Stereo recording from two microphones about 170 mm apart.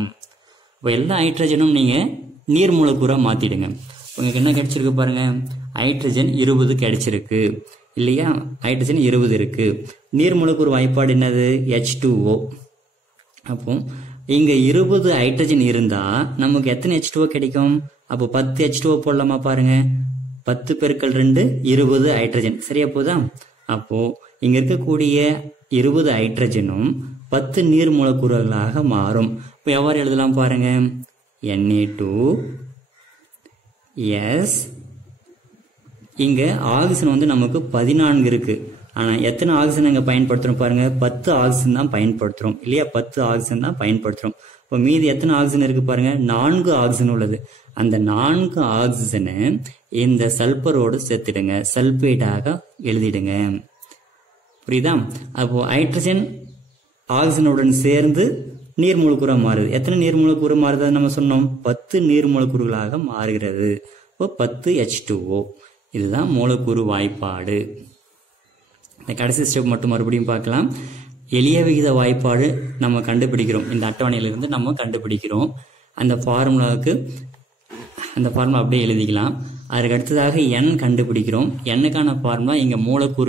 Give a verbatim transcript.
இப்போ எல்லா ஹைட்ரஜனும் நீங்கள் நீர் மூலக்கூறாக மாற்றிடுங்க. உங்களுக்கு என்ன கிடைச்சிருக்கு பாருங்கள், ஹைட்ரஜன் இருபது கிடைச்சிருக்கு இல்லையா, ஹைட்ரஜன் இருபது இருக்குது. நீர் மூலக்கூறு வாய்ப்பாடு என்னது, ஹெச் டூ ஓ. அப்போ இங்கே இருபது ஹைட்ரஜன் இருந்தால் நமக்கு எத்தனை ஹெச் டூ ஓ கிடைக்கும், அப்போ பத்து ஹெச் டூ ஓ போடலாமா பாருங்கள், பத்து பெருக்கள் ரெண்டு இருபது ஹைட்ரஜன் சரியா போதா. அப்போது இங்கே இருக்கக்கூடிய இருபது ஹைட்ரஜனும் பத்து நீர் மூலக்கூறுகளாக மாறும். இப்போ எவ்வாறு எழுதலாம் பாருங்க, என் ஏ டூ எஸ். இங்கே ஆக்சிஜன் வந்து நமக்கு பதினான்கு இருக்கு, ஆனால் எத்தனை ஆக்சிஜன் இங்கே பயன்படுத்துகிறோம் பாருங்க, பத்து ஆக்சிஜன் தான் பயன்படுத்துகிறோம் இல்லையா, பத்து ஆக்சிஜன் தான் பயன்படுத்துகிறோம். இப்போ மீதி எத்தனை ஆக்சிஜன் இருக்கு பாருங்க, நான்கு ஆக்சிஜன் உள்ளது. அந்த நான்கு ஆக்சிஜனை இந்த சல்பரோடு சேர்த்துடுங்க, சல்பேட்டாக எழுதிடுங்க. புரியுதா? அப்போ ஹைட்ரஜன் ஆக்சிஜனுடன் சேர்ந்து நீர் மூலக்கூறாக மாறுது. எத்தனை நீர் மூலக்கூறு மாறுது நம்ம சொன்னோம், பத்து நீர் மூலக்கூறுகளாக மாறுகிறது. இப்போ பத்து ஹெச் டூ ஓ. இதுதான் மூலக்கூறு வாய்ப்பாடு. இந்த கடைசி ஸ்டெப் மட்டும் மறுபடியும் பார்க்கலாம். எளிய விகித வாய்ப்பாடு நம்ம கண்டுபிடிக்கிறோம், இந்த அட்டவணையிலிருந்து நம்ம கண்டுபிடிக்கிறோம். அந்த ஃபார்முலாவுக்கு அந்த ஃபார்முலா அப்படியே எழுதிக்கலாம். அதுக்கு அடுத்ததாக எண் கண்டுபிடிக்கிறோம். எண்ணுக்கான ஃபார்முலா இங்கே மூலக்கூறு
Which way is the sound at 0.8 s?
35° right (ahead or behind).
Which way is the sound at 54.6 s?
40° right (ahead or behind).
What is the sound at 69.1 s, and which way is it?
A man's voice, 45° right (ahead or behind).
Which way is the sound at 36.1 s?
45° right (ahead or behind).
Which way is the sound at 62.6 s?
45° right (ahead or behind).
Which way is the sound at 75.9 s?
45° right (ahead or behind).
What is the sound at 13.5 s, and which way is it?
A man's voice, 45° right (ahead or behind).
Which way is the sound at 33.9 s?
40° right (ahead or behind).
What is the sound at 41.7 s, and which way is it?
Speech, 40° right (ahead or behind).